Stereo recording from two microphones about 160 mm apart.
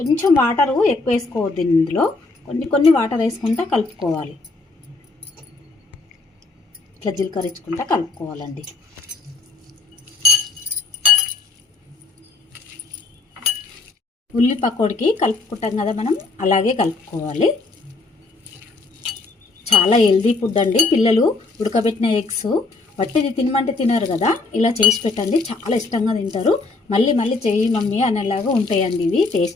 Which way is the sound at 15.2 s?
45° left (ahead or behind).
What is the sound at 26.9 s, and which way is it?
A woman's voice, 40° left (ahead or behind).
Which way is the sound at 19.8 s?
40° left (ahead or behind).